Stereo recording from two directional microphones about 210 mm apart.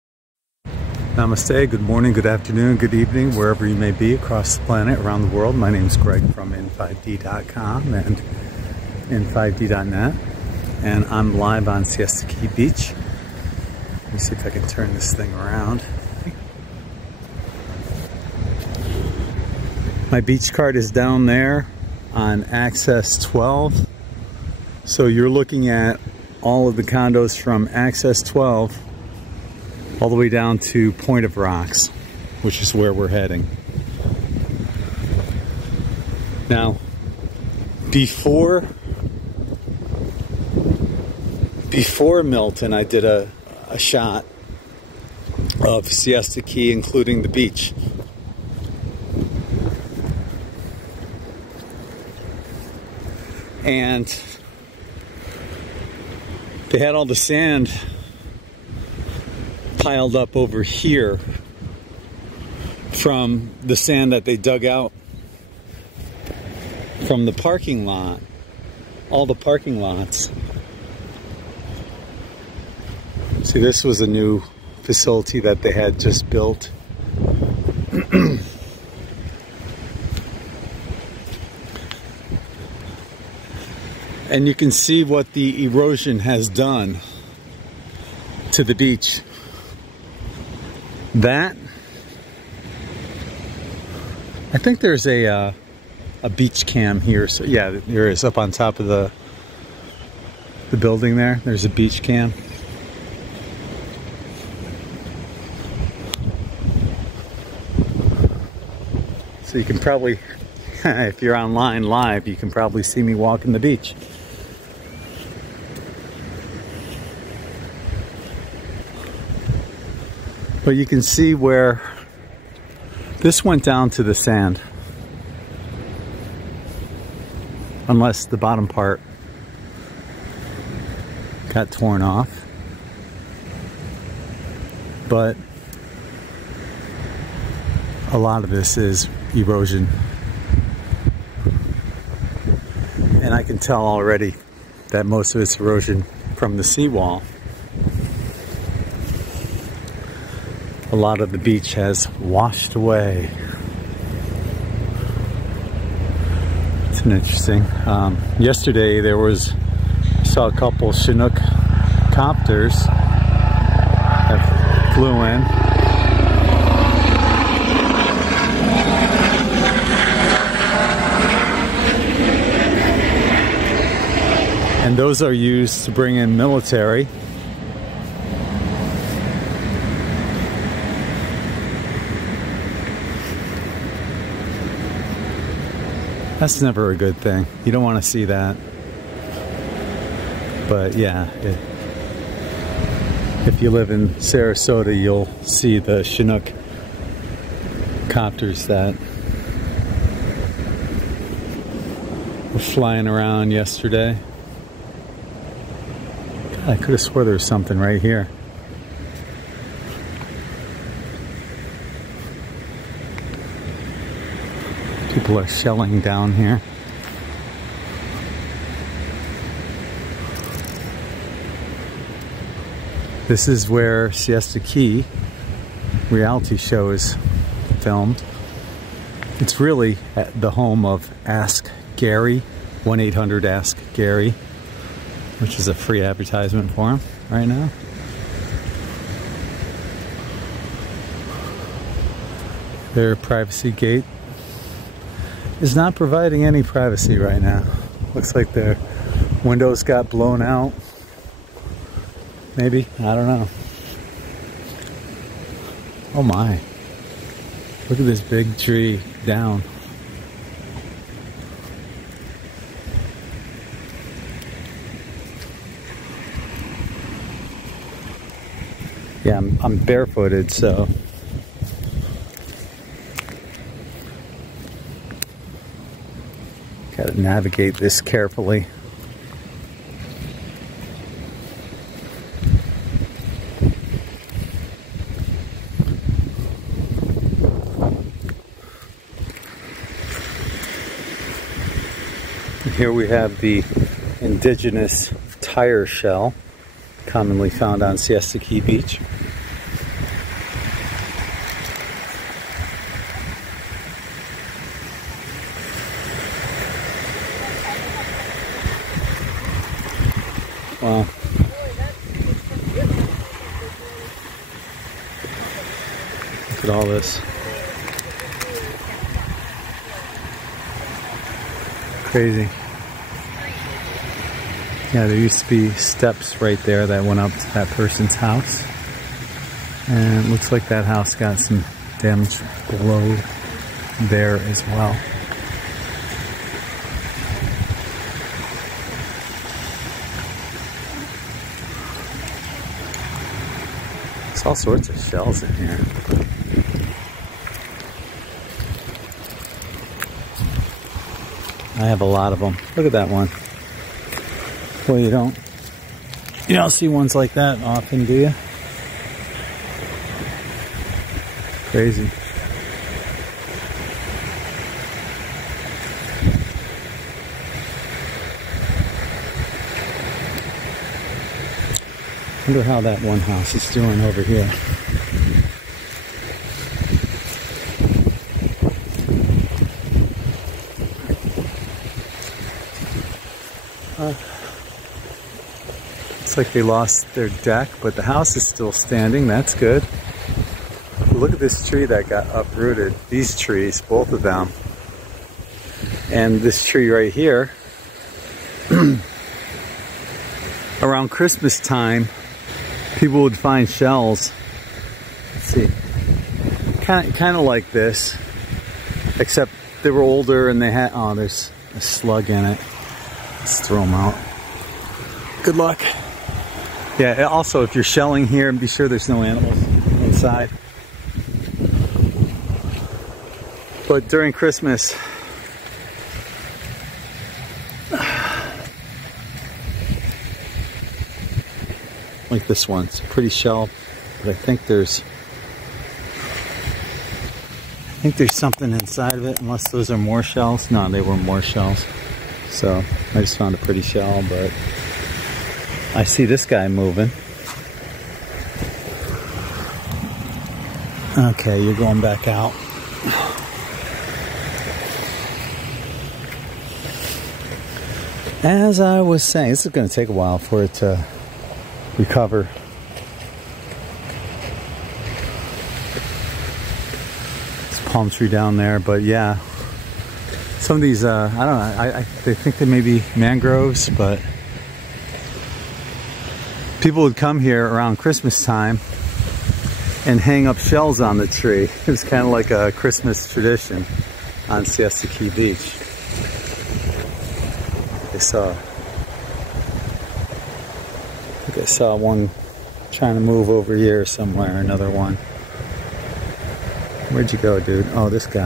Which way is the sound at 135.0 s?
20° right (ahead or behind).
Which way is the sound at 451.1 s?
15° right (ahead or behind).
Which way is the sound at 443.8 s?
40° right (ahead or behind).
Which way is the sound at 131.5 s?
20° right (ahead or behind).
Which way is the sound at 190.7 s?
30° right (ahead or behind).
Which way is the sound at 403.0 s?
10° right (ahead or behind).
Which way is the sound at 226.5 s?
15° right (ahead or behind).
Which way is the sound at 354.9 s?
15° right (ahead or behind).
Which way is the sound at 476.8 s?
Centre (ahead or behind).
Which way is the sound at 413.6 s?
15° right (ahead or behind).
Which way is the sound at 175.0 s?
30° right (ahead or behind).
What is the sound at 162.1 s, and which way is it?
Vehicle, 20° left (ahead or behind).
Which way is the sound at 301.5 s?
55° right (ahead or behind).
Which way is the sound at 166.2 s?
25° left (ahead or behind).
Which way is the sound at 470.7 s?
15° right (ahead or behind).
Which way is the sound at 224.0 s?
30° right (ahead or behind).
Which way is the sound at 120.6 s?
20° right (ahead or behind).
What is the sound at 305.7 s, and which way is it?
Vehicle, 60° right (ahead or behind).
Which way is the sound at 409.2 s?
15° right (ahead or behind).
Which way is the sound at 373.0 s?
60° right (ahead or behind).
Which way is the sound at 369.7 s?
55° right (ahead or behind).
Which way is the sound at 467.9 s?
10° right (ahead or behind).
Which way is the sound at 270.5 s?
25° right (ahead or behind).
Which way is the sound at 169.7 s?
15° left (ahead or behind).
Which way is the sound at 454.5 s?
55° right (ahead or behind).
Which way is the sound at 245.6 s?
25° right (ahead or behind).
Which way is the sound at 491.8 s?
35° right (ahead or behind).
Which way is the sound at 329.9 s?
5° right (ahead or behind).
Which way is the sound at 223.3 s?
10° right (ahead or behind).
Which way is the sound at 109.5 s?
15° right (ahead or behind).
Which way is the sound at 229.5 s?
20° right (ahead or behind).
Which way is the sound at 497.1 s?
15° right (ahead or behind).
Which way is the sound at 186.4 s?
30° right (ahead or behind).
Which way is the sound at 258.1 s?
20° right (ahead or behind).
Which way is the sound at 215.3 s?
20° right (ahead or behind).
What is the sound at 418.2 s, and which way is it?
Speech, 15° right (ahead or behind).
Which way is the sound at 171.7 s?
35° right (ahead or behind).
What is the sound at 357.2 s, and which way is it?
Speech, 20° right (ahead or behind).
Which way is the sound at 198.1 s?
25° right (ahead or behind).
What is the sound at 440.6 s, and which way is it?
Speech, 15° right (ahead or behind).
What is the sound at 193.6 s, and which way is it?
Speech, 15° right (ahead or behind).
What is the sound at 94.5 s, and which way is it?
Speech, 20° right (ahead or behind).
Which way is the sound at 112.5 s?
15° right (ahead or behind).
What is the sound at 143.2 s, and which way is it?
Speech, 15° right (ahead or behind).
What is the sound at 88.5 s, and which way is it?
Speech, 25° right (ahead or behind).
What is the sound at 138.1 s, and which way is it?
Speech, 15° right (ahead or behind).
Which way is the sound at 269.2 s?
15° right (ahead or behind).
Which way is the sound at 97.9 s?
Centre (ahead or behind).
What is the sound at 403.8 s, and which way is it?
Speech, 10° right (ahead or behind).